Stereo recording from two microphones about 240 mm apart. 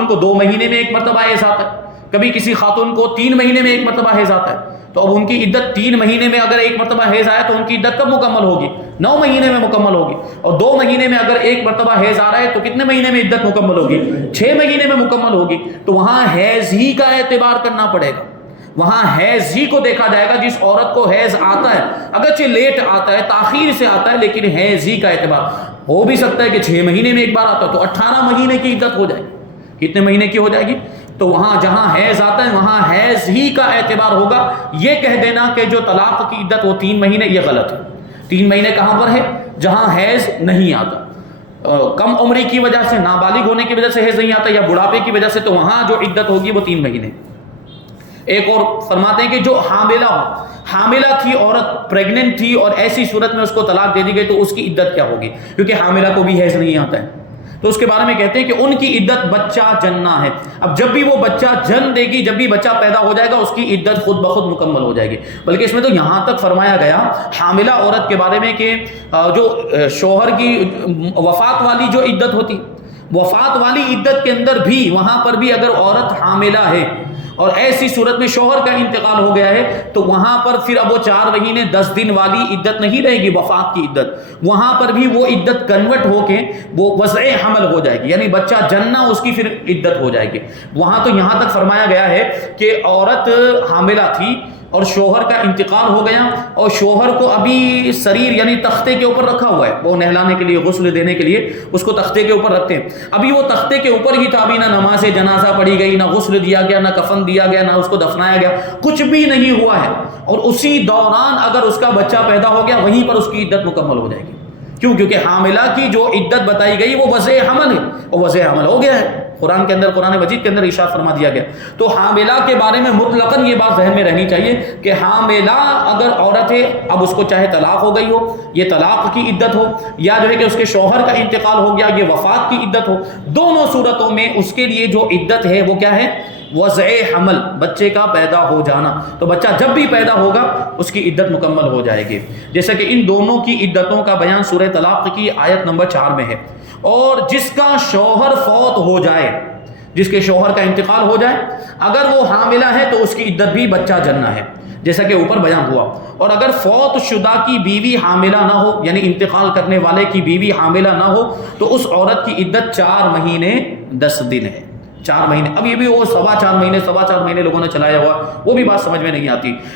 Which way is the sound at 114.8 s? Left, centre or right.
Left.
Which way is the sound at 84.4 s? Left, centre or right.
Left.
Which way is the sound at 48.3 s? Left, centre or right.
Left.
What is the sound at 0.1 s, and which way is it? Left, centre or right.
Speech, left.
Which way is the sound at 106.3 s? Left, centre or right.
Left.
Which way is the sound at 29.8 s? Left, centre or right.
Left.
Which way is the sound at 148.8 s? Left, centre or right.
Left.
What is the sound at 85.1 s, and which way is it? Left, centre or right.
A man's voice, left.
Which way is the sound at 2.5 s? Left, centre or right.
Left.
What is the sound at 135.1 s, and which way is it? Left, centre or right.
A man's voice, left.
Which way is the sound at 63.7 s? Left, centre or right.
Left.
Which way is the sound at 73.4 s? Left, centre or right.
Left.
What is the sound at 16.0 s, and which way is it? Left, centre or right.
A man's voice, left.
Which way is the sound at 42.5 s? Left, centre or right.
Left.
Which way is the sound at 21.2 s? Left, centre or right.
Left.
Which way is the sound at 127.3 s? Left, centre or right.
Left.